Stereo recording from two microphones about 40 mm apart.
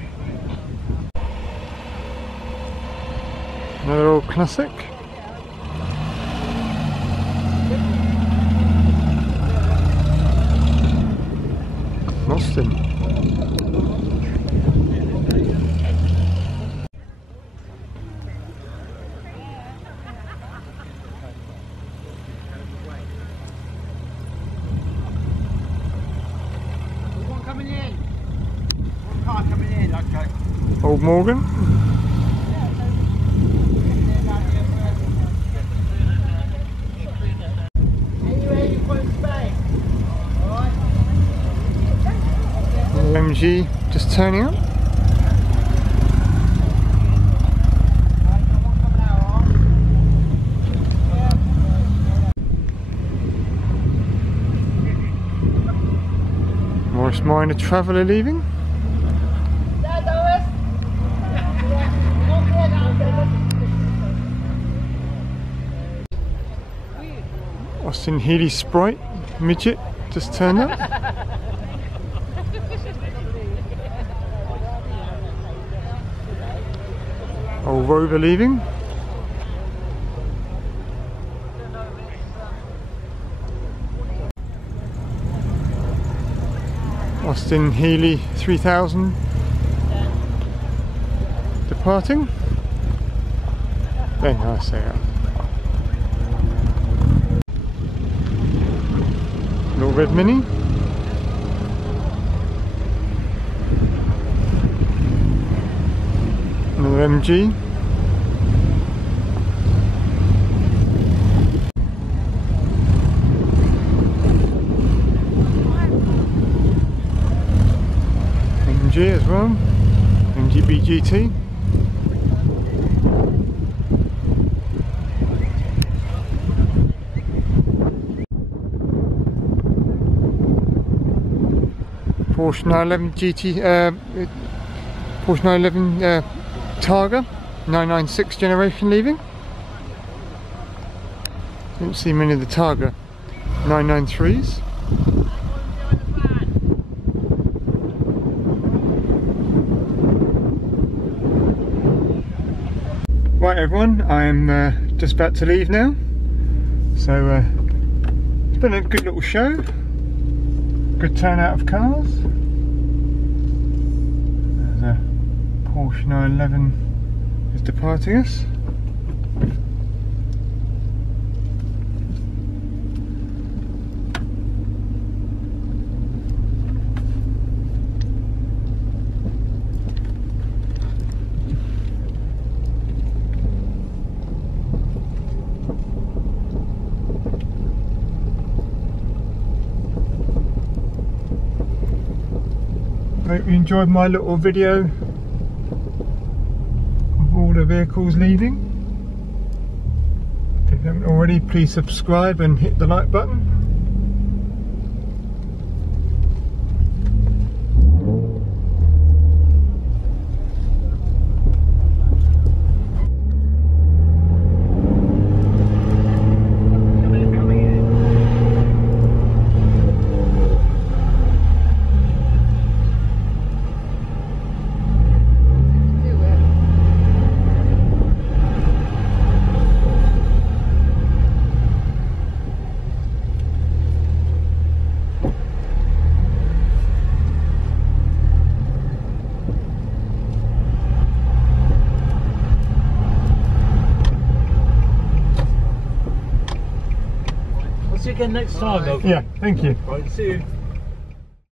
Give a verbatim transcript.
Another old classic. Lost him. One coming in. One car coming in. Okay. Old Morgan. M G just turning up. Morris Minor Traveller leaving. Austin Healey Sprite Midget just turned up. Old Rover leaving. Austin Healey three thousand departing. Very nice there. Little red Mini. Another M G. M G as well. M G B G T. Porsche nine eleven G T. Uh, Porsche nine eleven. Uh, Targa nine ninety-six generation leaving. Didn't see many of the Targa nine ninety-threes. Right everyone, I am uh, just about to leave now. So uh, it's been a good little show. Good turnout of cars. There's a Porsche nine eleven is departing us. Hope you enjoyed my little video all the vehicles leaving. If you haven't already, please subscribe and hit the like button. See you again next time, though. Yeah, thank you. Right, see you.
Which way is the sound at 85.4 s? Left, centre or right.
Centre.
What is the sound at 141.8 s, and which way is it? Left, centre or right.
Speech, centre.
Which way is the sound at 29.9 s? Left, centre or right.
Centre.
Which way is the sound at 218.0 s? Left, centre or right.
Right.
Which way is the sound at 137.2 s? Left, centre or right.
Centre.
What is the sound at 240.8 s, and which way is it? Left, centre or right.
Vehicle, right.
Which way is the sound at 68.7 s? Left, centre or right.
Centre.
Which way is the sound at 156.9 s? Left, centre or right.
Centre.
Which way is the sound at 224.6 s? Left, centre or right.
Centre.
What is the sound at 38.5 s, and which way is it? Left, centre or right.
Vehicle, centre.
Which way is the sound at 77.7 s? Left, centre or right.
Centre.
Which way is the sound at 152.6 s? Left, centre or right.
Centre.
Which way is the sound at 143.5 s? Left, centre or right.
Centre.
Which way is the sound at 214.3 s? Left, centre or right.
Centre.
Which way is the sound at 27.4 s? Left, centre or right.
Centre.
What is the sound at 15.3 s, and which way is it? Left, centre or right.
Vehicle, centre.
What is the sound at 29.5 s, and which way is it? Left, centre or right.
Vehicle, centre.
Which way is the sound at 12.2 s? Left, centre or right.
Centre.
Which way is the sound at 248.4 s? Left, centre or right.
Centre.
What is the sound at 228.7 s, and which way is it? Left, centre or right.
Vehicle, centre.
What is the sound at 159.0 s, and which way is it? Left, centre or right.
Speech, centre.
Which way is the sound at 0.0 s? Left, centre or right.
Centre.